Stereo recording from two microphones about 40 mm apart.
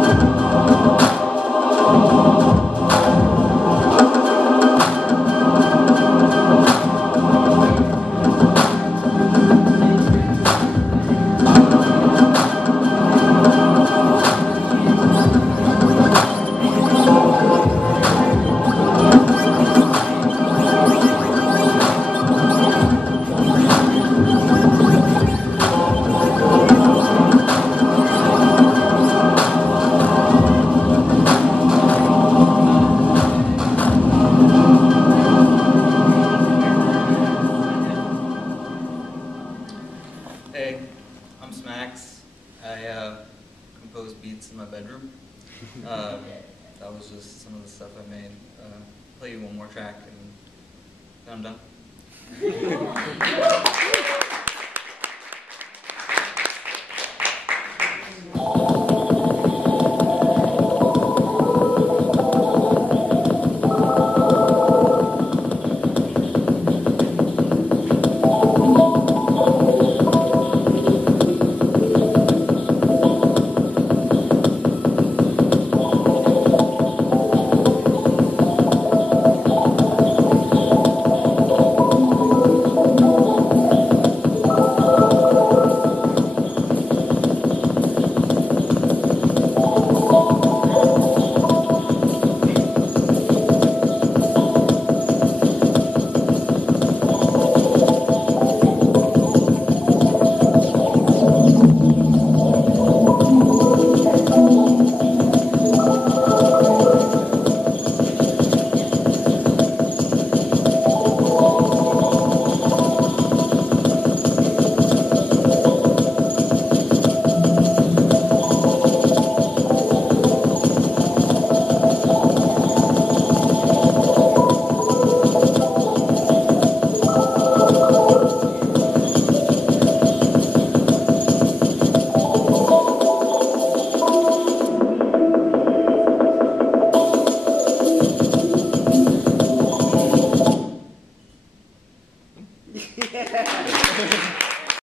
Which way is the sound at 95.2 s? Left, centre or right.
Left.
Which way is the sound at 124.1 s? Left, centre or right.
Left.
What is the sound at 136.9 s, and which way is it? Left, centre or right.
Music, left.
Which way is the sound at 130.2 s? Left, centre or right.
Left.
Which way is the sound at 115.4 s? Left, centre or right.
Left.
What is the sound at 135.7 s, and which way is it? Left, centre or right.
Music, centre.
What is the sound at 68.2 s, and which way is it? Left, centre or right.
Music, left.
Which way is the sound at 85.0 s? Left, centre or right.
Left.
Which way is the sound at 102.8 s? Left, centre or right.
Left.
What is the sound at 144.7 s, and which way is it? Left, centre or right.
Clapping, right.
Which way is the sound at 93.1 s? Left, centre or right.
Left.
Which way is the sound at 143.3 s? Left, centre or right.
Right.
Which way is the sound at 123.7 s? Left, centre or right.
Left.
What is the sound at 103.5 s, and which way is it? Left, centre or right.
Music, left.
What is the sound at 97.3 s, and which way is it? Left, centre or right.
Music, left.